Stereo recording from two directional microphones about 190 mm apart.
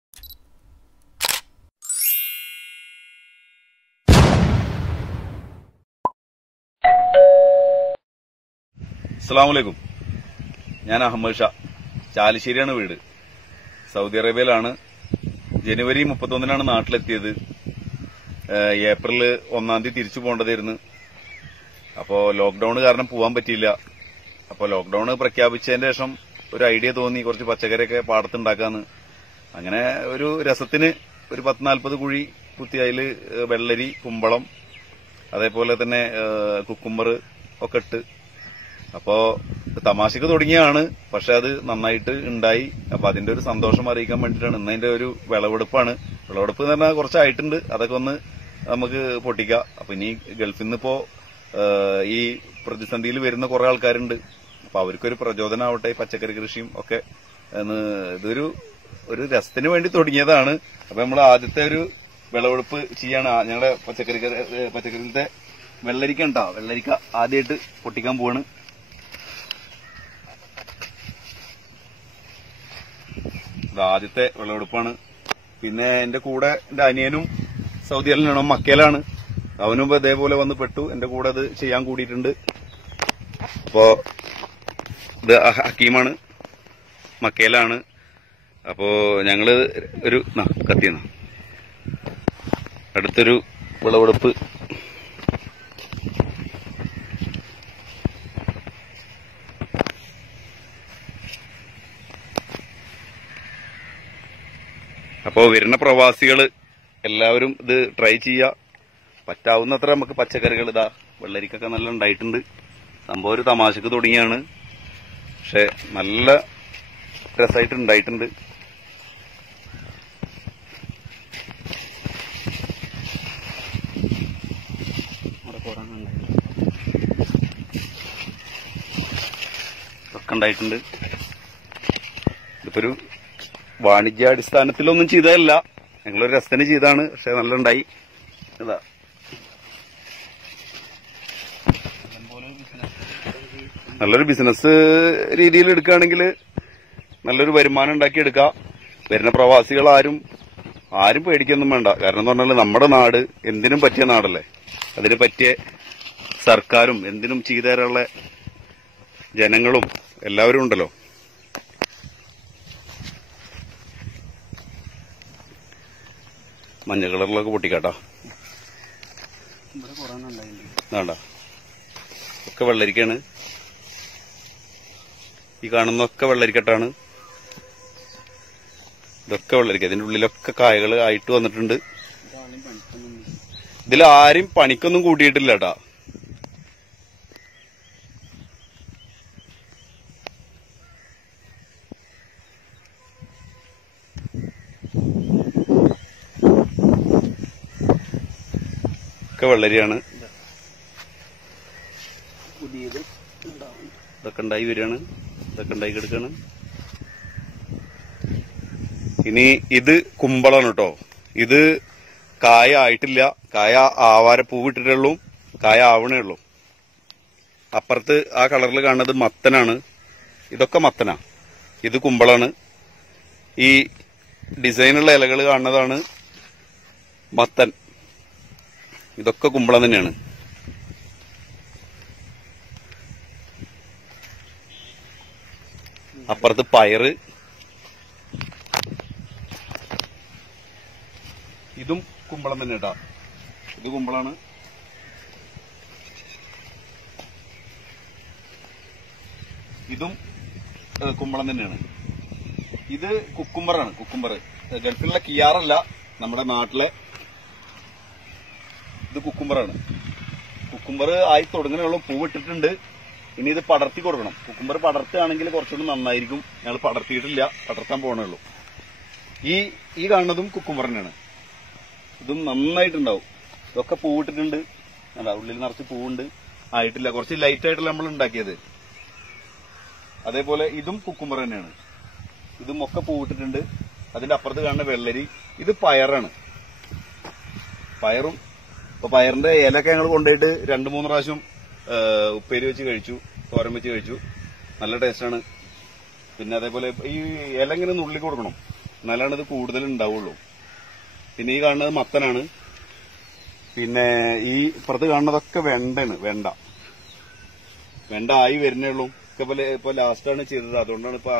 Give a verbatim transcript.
അസ്സലാമു ഞാൻ അഹമ്മദ് ഷാ. ചാലിശ്ശേരിയാണ് വീട്. സൗദി അറേബ്യയിലാണ്. ജനുവരി മുപ്പത്തൊന്നിനാണ് നാട്ടിലെത്തിയത്. ഏപ്രിൽ ഒന്നാം തീയതി തിരിച്ചു പോകേണ്ടതായിരുന്നു. അപ്പോ ലോക്ഡൌൺ കാരണം പോവാൻ പറ്റിയില്ല. അപ്പൊ ലോക്ഡൌൺ പ്രഖ്യാപിച്ചതിന് ശേഷം ഒരു ഐഡിയ തോന്നി കുറച്ച് പച്ചക്കറിയൊക്കെ പാടത്തുണ്ടാക്കാന്ന്. അങ്ങനെ ഒരു രസത്തിന് ഒരു പത്ത് നാൽപ്പത് കുഴി കുത്തി അതില് വെള്ളരി, കുമ്പളം, അതേപോലെ തന്നെ കുക്കുംബർ ഒക്കെ ഇട്ട്. അപ്പോ തമാശക്ക് തുടങ്ങിയാണ്, പക്ഷെ അത് നന്നായിട്ട് ഉണ്ടായി. അപ്പൊ അതിന്റെ ഒരു സന്തോഷം അറിയിക്കാൻ വേണ്ടിയിട്ടാണ് ഇന്ന് അതിന്റെ ഒരു വിളവെടുപ്പാണ്. വിളവെടുപ്പ് എന്ന് പറഞ്ഞാൽ കുറച്ചായിട്ടുണ്ട്, അതൊക്കെ ഒന്ന് നമുക്ക് പൊട്ടിക്കാം. അപ്പൊ ഇനി ഗൾഫിൽ നിന്നിപ്പോ ഈ പ്രതിസന്ധിയിൽ വരുന്ന കുറെ ആൾക്കാരുണ്ട്. അപ്പൊ അവർക്കൊരു പ്രചോദനമാവട്ടെ പച്ചക്കറി കൃഷിയും ഒക്കെ. ഇതൊരു ഒരു രസത്തിന് വേണ്ടി തുടങ്ങിയതാണ്. അപ്പൊ നമ്മൾ ആദ്യത്തെ ഒരു വിളവെടുപ്പ് ചെയ്യാണ്. ഞങ്ങളുടെ പച്ചക്കറി പച്ചക്കറിയിലത്തെ വെള്ളരിക്ക ഉണ്ടാ വെള്ളരിക്ക ആദ്യമായിട്ട് പൊട്ടിക്കാൻ പോവാണ്. ഇത് ആദ്യത്തെ വിളവെടുപ്പാണ്. പിന്നെ എന്റെ കൂടെ എന്റെ അനിയനും സൗദി അറേബ്യയിലാണ്, മക്കയിലാണ്. അവനും ഇതേപോലെ വന്ന് പെട്ടു, എന്റെ കൂടെ അത് ചെയ്യാൻ കൂടിയിട്ടുണ്ട്. അപ്പോ ഇത് ഹക്കീമാണ്, മക്കയിലാണ്. അപ്പോ ഞങ്ങള് ഒരു കത്തിയെന്ന അടുത്തൊരു വിളവെടുപ്പ്. അപ്പോ വരുന്ന പ്രവാസികള് എല്ലാവരും ഇത് ട്രൈ ചെയ്യുക. പറ്റാവുന്നത്ര നമുക്ക് പച്ചക്കറികൾ ഇതാ വെള്ളരിക്കൊക്കെ നല്ല ഉണ്ടായിട്ടുണ്ട്. സംഭവം ഒരു തമാശക്ക് തുടങ്ങിയാണ്, പക്ഷെ നല്ല രസമായിട്ട് ഉണ്ടായിട്ടുണ്ട്. ഒക്കെ ഉണ്ടായിട്ടുണ്ട്. ഇതിപ്പോ ഒരു വാണിജ്യാടിസ്ഥാനത്തിലൊന്നും ചെയ്തതല്ല, ഞങ്ങളൊരു രസത്തിന് ചെയ്താണ്, പക്ഷെ നല്ല ഉണ്ടായി. ഇതാ നല്ലൊരു ബിസിനസ് രീതിയിൽ എടുക്കുകയാണെങ്കിൽ നല്ലൊരു വരുമാനം ഉണ്ടാക്കി എടുക്കാം. വരുന്ന പ്രവാസികൾ ആരും ആരും പേടിക്കൊന്നും വേണ്ട. കാരണം എന്ന് പറഞ്ഞാൽ നമ്മുടെ നാട് എന്തിനും പറ്റിയ നാടല്ലേ. അതിന് പറ്റിയ സർക്കാരും എന്തിനും ചെയ്തു തരാനുള്ള ജനങ്ങളും എല്ലാവരും ഉണ്ടല്ലോ. മഞ്ഞ കളറിലൊക്കെ പൊട്ടിക്കാട്ടാ. വേണ്ട, ഒക്കെ വെള്ളരിക്കാണ്. ഈ കാണുന്നതൊക്കെ വെള്ളരിക്കട്ടാണ്. ഇതൊക്കെ വെള്ളരിക്ക. ഇതിന്റെ ഉള്ളിലൊക്കെ കായകൾ ആയിട്ട് വന്നിട്ടുണ്ട്. ഇതിൽ ആരും പണിക്കൊന്നും കൂട്ടിയിട്ടില്ല കേട്ടാ. ഒക്കെ വെള്ളരിയാണ്. ഇതൊക്കെ ഉണ്ടായി വരികയാണ്. ഇതൊക്കെ ഉണ്ടായി കിടക്കാണ്. ഇനി ഇത് കുമ്പളാണ് കേട്ടോ. ഇത് കായ ആയിട്ടില്ല. കായ ആവാര പൂവിട്ടിട്ടുള്ളൂ. കായ ആവണേ ഉള്ളൂ. അപ്പുറത്ത് ആ കളറിൽ കാണുന്നത് മത്തനാണ്. ഇതൊക്കെ മത്തനാ. ഇത് കുമ്പളാണ്. ഈ ഡിസൈനുള്ള ഇലകൾ കാണുന്നതാണ് മത്തൻ. ഇതൊക്കെ കുമ്പളം തന്നെയാണ്. അപ്പുറത്ത് പയറ്. ഇതും കുമ്പളം തന്നെ കേട്ടാ. ഇത് കുമ്പളാണ്. ഇതും കുമ്പളം തന്നെയാണ്. ഇത് കുക്കുംബറാണ്. കുക്കുംബർ ഗൾഫിലുള്ള കിയാറല്ല, നമ്മുടെ നാട്ടിലെ. ഇത് കുക്കുംബറാണ്. കുക്കുംബർ ആയി തുടങ്ങുന്നതിനുള്ള പൂവിട്ടിട്ടുണ്ട്. ഇനി ഇത് പടർത്തി കൊടുക്കണം. കുക്കുംബർ പടർത്തുകയാണെങ്കിൽ കുറച്ചുകൂടി നന്നായിരിക്കും. ഞങ്ങൾ പടർത്തിയിട്ടില്ല, പടർത്താൻ പോകണുള്ളൂ. ഈ ഈ കാണുന്നതും കുക്കുംബർ തന്നെയാണ്. ഇതും നന്നായിട്ടുണ്ടാവും. ഇതൊക്കെ പൂവിട്ടിട്ടുണ്ട്. അല്ല, ഉള്ളിൽ നിറച്ച് പൂവുണ്ട്. ആയിട്ടില്ല. കുറച്ച് ലൈറ്റ് ആയിട്ടല്ല നമ്മൾ ഉണ്ടാക്കിയത്. അതേപോലെ ഇതും കുക്കുംബർ തന്നെയാണ്. ഇതും ഒക്കെ പൂവിട്ടിട്ടുണ്ട്. അതിന്റെ അപ്പുറത്ത് കാണുന്ന വെള്ളരി. ഇത് പയറാണ്. പയറും ഇപ്പൊ പയറിന്റെ ഇലയൊക്കെ ഞങ്ങൾ കൊണ്ടുപോയിട്ട് രണ്ടു മൂന്ന് പ്രാവശ്യം ഉപ്പേരി വെച്ച് കഴിച്ചു, തോരൻ വെച്ച് കഴിച്ചു. നല്ല ടേസ്റ്റാണ്. പിന്നെ അതേപോലെ ഈ ഇല ഇങ്ങനെ നുള്ളി കൊടുക്കണം, എന്നാലാണ് ഇത് കൂടുതൽ ഉണ്ടാവുള്ളൂ. പിന്നെ ഈ കാണുന്നത് മത്തനാണ്. പിന്നെ ഈ ഇപ്പുറത്ത് കാണുന്നതൊക്കെ വെണ്ടയാണ്. വെണ്ട വെണ്ട ആയി വരുന്നേ ഉള്ളൂ. ഒക്കെ ഇപ്പൊ ലാസ്റ്റാണ് ചെയ്തത്. അതുകൊണ്ടാണ് ഇപ്പൊ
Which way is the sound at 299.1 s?
30° left (ahead or behind).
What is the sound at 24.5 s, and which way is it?
A man's voice, 10° right (ahead or behind).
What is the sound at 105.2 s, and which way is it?
A man's voice, 5° right (ahead or behind).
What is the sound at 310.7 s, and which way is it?
Speech, 45° left (ahead or behind).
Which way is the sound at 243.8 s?
35° right (ahead or behind).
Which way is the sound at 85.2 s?
Centre (ahead or behind).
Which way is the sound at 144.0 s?
15° right (ahead or behind).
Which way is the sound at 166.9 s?
10° left (ahead or behind).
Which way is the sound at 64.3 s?
10° right (ahead or behind).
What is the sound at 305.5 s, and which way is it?
Speech, 15° right (ahead or behind).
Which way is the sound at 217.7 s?
Centre (ahead or behind).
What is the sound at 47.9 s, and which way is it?
Speech, 5° right (ahead or behind).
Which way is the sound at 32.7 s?
Centre (ahead or behind).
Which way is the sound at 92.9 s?
Centre (ahead or behind).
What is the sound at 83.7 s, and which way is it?
Speech, 20° left (ahead or behind).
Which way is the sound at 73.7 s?
5° right (ahead or behind).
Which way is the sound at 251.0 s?
10° right (ahead or behind).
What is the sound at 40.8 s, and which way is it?
Speech, 15° right (ahead or behind).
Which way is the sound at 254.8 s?
25° right (ahead or behind).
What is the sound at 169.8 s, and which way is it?
Speech, centre (ahead or behind).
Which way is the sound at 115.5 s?
5° right (ahead or behind).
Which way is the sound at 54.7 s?
5° right (ahead or behind).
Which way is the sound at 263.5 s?
10° right (ahead or behind).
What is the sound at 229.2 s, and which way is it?
A man's voice, centre (ahead or behind).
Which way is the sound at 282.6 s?
Centre (ahead or behind).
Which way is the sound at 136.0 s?
10° right (ahead or behind).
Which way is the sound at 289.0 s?
20° left (ahead or behind).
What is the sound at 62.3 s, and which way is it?
Speech, 5° right (ahead or behind).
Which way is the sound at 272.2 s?
5° left (ahead or behind).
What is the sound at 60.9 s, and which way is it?
Speech, 10° right (ahead or behind).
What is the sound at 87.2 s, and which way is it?
Speech, centre (ahead or behind).